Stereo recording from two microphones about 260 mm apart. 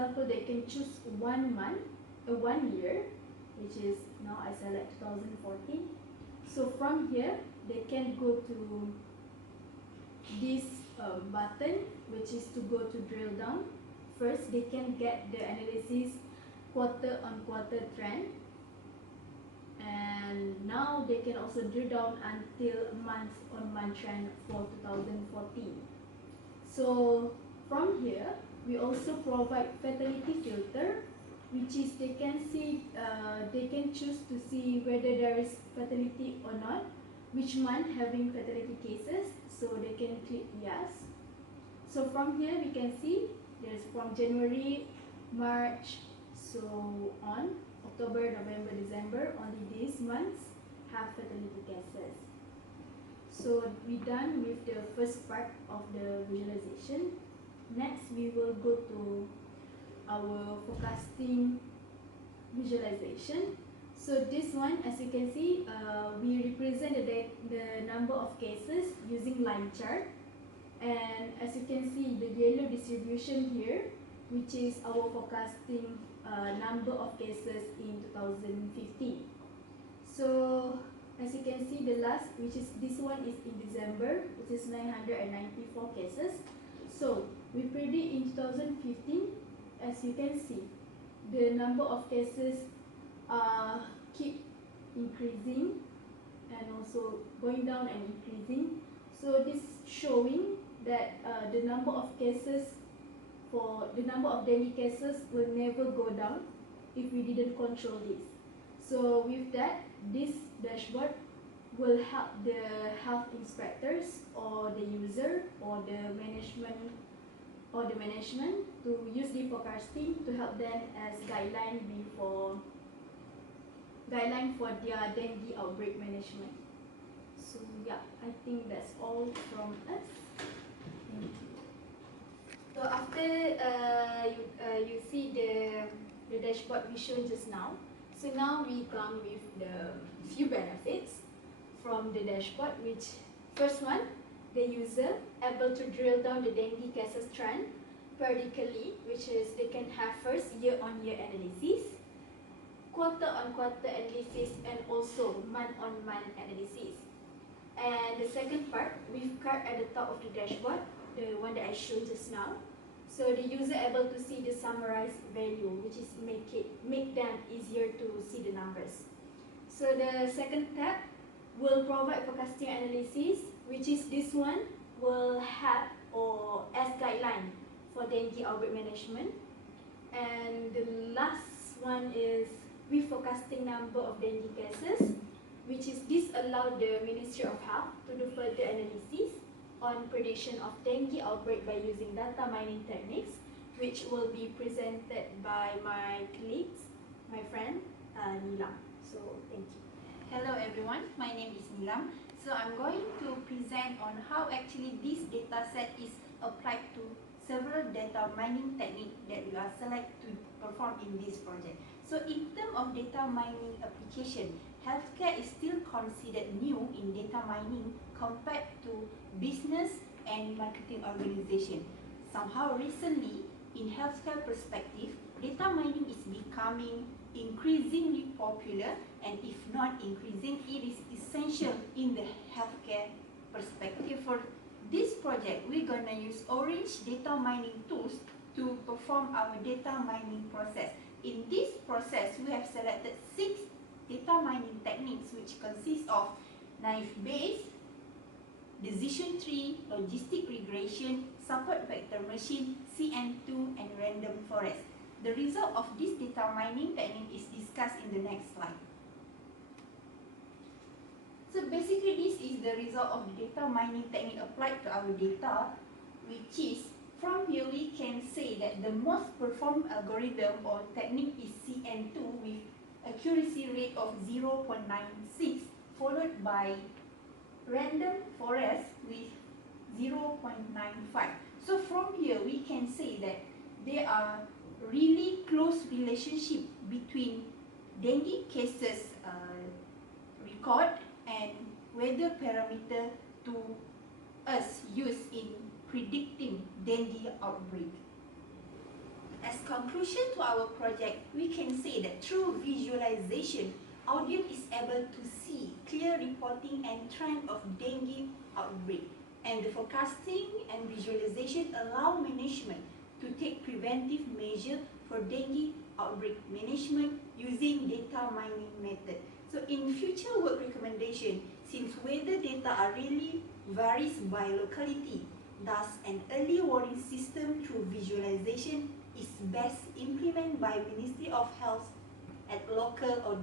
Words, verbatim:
example, they can choose one month, uh, one year, which is now I select two thousand fourteen. So from here, they can go to this um, button, which is to go to drill down. First, they can get the analysis quarter on quarter trend, and now they can also drill down until month on month trend for two thousand fourteen. So from here, we also provide fatality filter, which is they can see, uh, they can choose to see whether there is fatality or not, which month having fatality cases. So they can click yes. So from here we can see there's from January, March, so on, October, November, December, only these months have fatality cases. So we're done with the first part of the visualization. Next we will go to our forecasting visualization. So this one, as you can see, uh, we represent the, the number of cases using line chart. And as you can see, the yellow distribution here, which is our forecasting uh, number of cases in two thousand fifteen. So as you can see, the last, which is this one, is in December, which is nine hundred ninety-four cases. So we predict in two thousand fifteen, as you can see, the number of cases uh, keep increasing and also going down and increasing. So this showing that uh, the number of cases for the number of daily cases will never go down if we didn't control this. So with that, this dashboard will help the health inspectors or the user or the management or the management to use the forecasting to help them as guideline before guideline for their dengue outbreak management. So yeah, I think that's all from us. Thank you. So after uh, you, uh, you see the, the dashboard we showed just now, so now we come with the few benefits from the dashboard, which first one, the user able to drill down the dengue cases trend periodically, which is they can have first year-on-year analysis, quarter-on-quarter analysis, and also month-on-month analysis. And the second part, we've cut at the top of the dashboard, the one that I showed just now. So the user able to see the summarized value, which is make it make them easier to see the numbers. So the second tab will provide forecasting analysis, which is this one will help or as guideline for dengue outbreak management. And the last one is reforecasting number of dengue cases, which is this allow the Ministry of Health to do further analysis on prediction of dengue outbreak by using data mining techniques, which will be presented by my colleagues, my friend uh, Nilam. So thank you. Hello everyone, my name is Nilam. So I'm going to present on how actually this data set is applied to several data mining techniques that we are selected to perform in this project. So in terms of data mining application, healthcare is still considered new in data mining compared to business and marketing organization. Somehow recently, in healthcare perspective, data mining is becoming increasingly popular, and if not increasing, it is essential in the healthcare perspective. For this project, we're gonna use Orange data mining tools to perform our data mining process. In this process, we have selected six data mining techniques, which consist of naive Bayes, decision tree, logistic regression, support vector machine, C N two, and random forest. The result of this data mining technique is discussed in the next slide. So basically, this is the result of the data mining technique applied to our data, which is, from here we can say that the most performed algorithm or technique is C N two with accuracy rate of zero point nine six, followed by random forest with zero point nine five. So from here we can say that there are really close relationship between dengue cases uh, record and weather parameter to us use in predicting dengue outbreak. As conclusion to our project, we can say that through visualization, audience is able to see clear reporting and trend of dengue outbreak, and the forecasting and visualization allow management to take preventive measure for dengue outbreak management using data mining method. So in future work recommendation, since weather data are really varies by locality, thus an early warning system through visualization is best implemented by Ministry of Health at local or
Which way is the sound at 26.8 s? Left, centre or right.
Left.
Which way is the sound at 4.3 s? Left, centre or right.
Centre.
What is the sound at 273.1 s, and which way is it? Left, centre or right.
A woman's voice, centre.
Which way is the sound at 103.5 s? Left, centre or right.
Left.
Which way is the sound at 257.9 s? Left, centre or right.
Centre.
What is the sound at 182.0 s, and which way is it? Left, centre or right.
A woman's voice, centre.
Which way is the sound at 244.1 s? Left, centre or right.
Centre.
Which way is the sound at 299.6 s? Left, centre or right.
Centre.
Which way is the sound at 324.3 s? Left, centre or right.
Centre.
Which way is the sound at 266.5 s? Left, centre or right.
Centre.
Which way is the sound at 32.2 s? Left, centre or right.
Centre.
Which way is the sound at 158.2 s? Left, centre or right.
Centre.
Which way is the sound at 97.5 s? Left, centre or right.
Centre.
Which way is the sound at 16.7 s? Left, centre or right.
Left.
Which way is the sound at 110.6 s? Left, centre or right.
Centre.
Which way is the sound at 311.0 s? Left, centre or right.
Centre.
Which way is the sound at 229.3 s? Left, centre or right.
Centre.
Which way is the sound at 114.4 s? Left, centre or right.
Left.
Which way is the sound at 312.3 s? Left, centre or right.
Centre.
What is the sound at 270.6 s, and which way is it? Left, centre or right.
A woman's voice, left.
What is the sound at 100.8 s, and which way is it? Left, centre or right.
A woman's voice, centre.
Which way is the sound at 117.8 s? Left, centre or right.
Centre.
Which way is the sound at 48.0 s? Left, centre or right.
Centre.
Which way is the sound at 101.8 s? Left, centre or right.
Left.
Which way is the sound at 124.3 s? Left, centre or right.
Centre.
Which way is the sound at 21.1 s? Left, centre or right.
Centre.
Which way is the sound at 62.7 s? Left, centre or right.
Centre.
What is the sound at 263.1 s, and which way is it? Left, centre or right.
A woman's voice, centre.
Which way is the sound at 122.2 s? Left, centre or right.
Left.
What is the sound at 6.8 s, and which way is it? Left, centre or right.
A woman's voice, centre.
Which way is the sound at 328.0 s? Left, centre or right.
Centre.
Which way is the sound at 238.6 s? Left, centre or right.
Left.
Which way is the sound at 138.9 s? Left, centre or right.
Centre.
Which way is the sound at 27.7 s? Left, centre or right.
Centre.